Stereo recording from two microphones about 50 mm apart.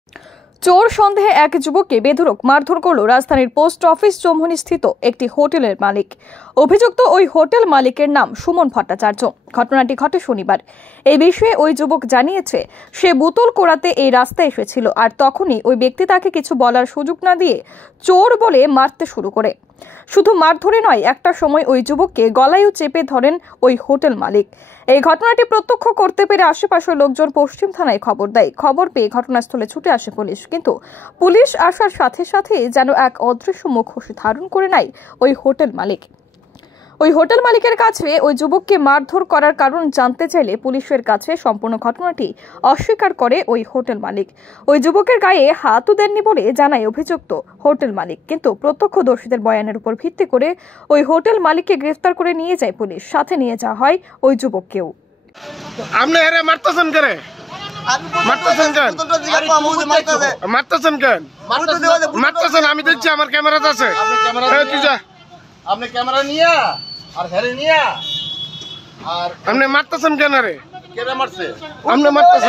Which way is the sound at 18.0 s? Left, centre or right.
Centre.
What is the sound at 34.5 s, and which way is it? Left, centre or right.
A woman's voice, left.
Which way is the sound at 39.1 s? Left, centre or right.
Left.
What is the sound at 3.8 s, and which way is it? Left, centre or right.
A woman's voice, centre.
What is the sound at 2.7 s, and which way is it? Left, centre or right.
A woman's voice, centre.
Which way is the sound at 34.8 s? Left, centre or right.
Left.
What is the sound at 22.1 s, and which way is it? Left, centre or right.
A woman's voice, left.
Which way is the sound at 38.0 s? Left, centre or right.
Left.